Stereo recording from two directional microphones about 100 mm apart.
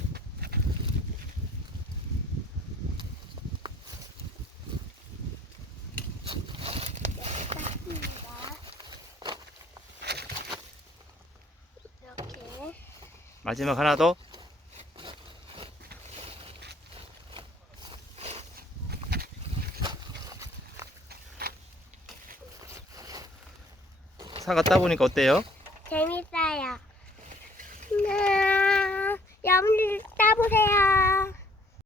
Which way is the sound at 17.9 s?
90° right.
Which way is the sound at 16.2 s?
75° right (ahead or behind).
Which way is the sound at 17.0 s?
55° right (ahead or behind).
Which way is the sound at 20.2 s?
35° right (ahead or behind).